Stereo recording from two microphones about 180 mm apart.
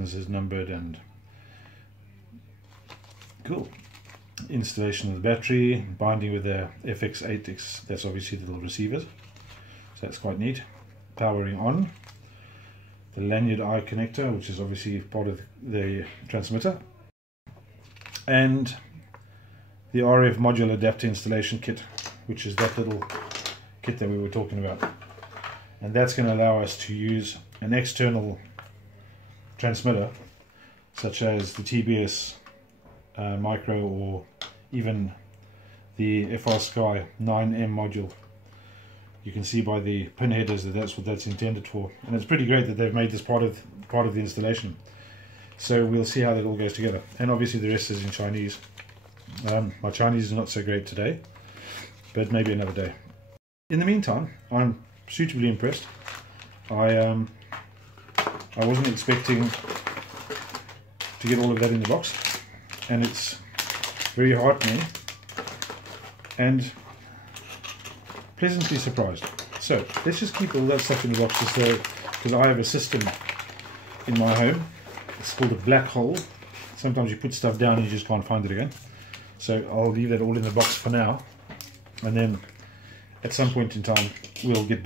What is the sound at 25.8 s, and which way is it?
Speech, 45° right (ahead or behind).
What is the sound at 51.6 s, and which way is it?
Zipper, 50° right (ahead or behind).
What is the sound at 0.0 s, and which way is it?
Speech, 45° right (ahead or behind).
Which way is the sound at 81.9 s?
50° right (ahead or behind).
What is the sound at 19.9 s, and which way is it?
Speech, 45° right (ahead or behind).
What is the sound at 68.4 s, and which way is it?
Speech, 45° right (ahead or behind).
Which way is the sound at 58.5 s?
45° right (ahead or behind).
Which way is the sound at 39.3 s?
40° right (ahead or behind).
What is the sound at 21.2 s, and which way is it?
Speech, 45° right (ahead or behind).